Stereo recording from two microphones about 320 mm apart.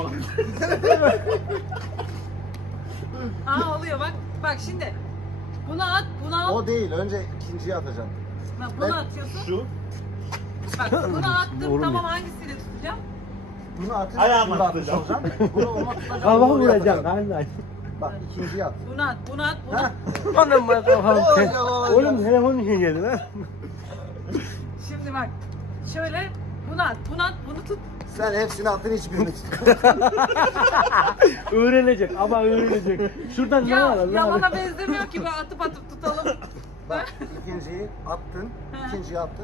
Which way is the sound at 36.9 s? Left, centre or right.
Centre.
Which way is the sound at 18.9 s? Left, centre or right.
Centre.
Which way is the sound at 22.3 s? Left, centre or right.
Centre.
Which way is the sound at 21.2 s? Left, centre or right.
Centre.